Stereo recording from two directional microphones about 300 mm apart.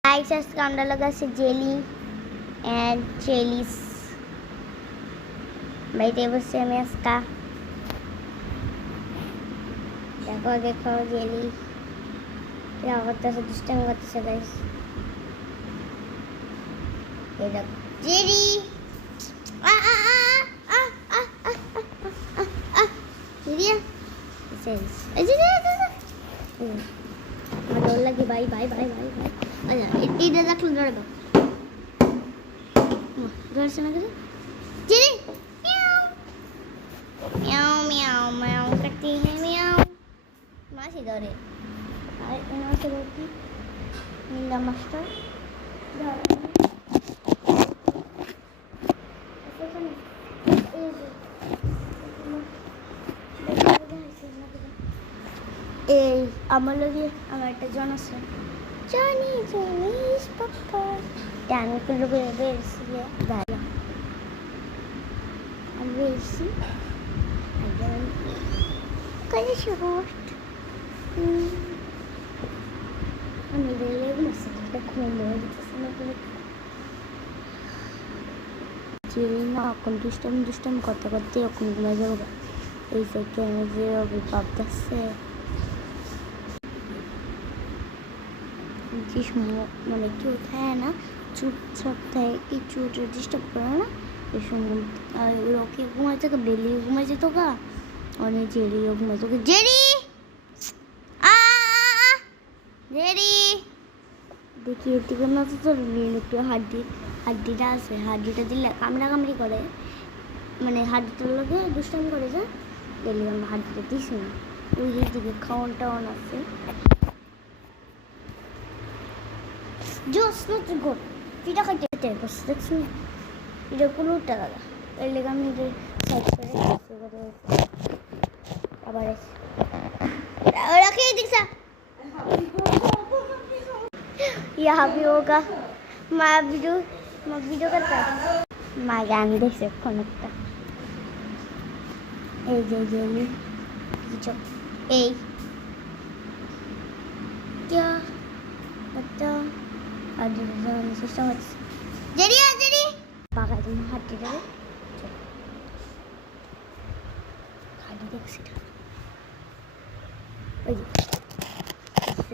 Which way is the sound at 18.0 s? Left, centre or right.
Centre.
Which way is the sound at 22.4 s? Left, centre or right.
Centre.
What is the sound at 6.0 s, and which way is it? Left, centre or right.
A child's voice, centre.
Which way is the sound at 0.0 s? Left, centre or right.
Centre.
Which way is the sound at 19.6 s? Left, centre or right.
Centre.